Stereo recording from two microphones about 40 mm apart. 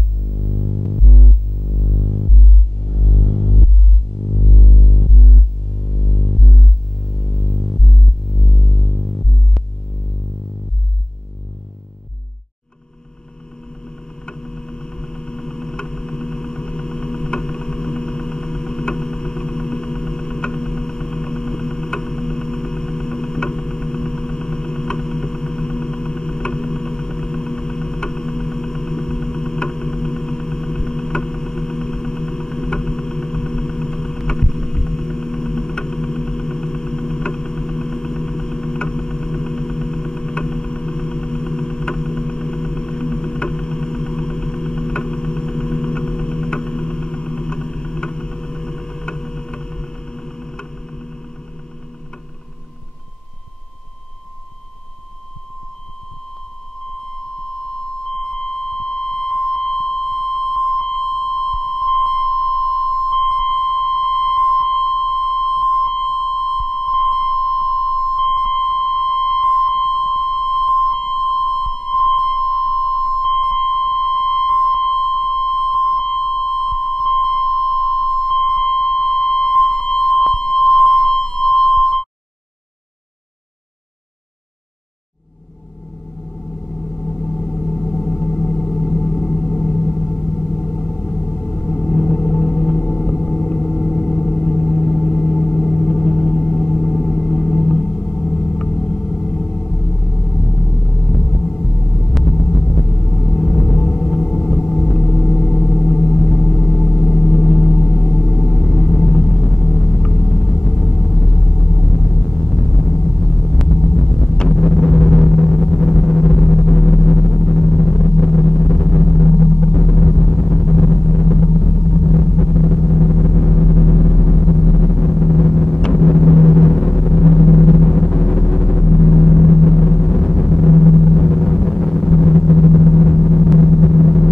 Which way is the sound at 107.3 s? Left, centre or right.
Centre.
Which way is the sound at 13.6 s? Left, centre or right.
Left.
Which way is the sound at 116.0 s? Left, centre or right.
Centre.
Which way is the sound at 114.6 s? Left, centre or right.
Centre.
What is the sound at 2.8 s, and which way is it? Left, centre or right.
Vehicle, centre.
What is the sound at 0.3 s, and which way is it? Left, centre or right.
Music, left.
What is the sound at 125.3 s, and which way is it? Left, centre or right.
Vehicle, left.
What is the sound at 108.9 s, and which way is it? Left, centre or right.
Vehicle, centre.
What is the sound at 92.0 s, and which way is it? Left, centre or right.
Vehicle, centre.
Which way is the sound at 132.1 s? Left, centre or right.
Centre.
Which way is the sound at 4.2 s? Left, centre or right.
Centre.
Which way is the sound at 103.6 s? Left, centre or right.
Centre.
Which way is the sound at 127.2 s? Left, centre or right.
Centre.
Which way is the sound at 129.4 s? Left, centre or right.
Centre.